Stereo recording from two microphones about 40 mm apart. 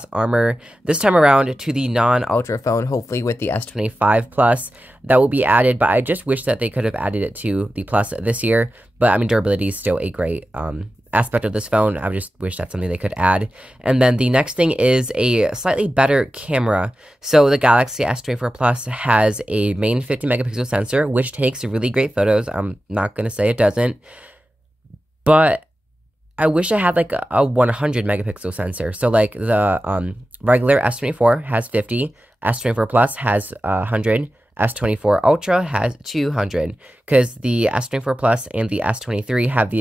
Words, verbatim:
armor, this time around to the non-Ultra phone, hopefully with the S twenty-five Plus. That will be added, but I just wish that they could have added it to the Plus this year. But, I mean, durability is still a great um, aspect of this phone. I just wish that's something they could add. And then the next thing is a slightly better camera. So the Galaxy S twenty-four Plus has a main fifty megapixel sensor, which takes really great photos. I'm not going to say it doesn't. But I wish I had like a, a one hundred megapixel sensor. So like the um, regular S twenty-four has fifty, S twenty-four Plus has uh, one hundred, S twenty-four Ultra has two hundred, because the S twenty-four Plus and the S twenty-three have the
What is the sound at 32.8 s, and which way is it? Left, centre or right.
Speech, right.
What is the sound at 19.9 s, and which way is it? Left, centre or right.
Speech, right.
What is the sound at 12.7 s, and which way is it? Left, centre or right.
Speech, right.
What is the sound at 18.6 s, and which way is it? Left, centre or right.
Speech, right.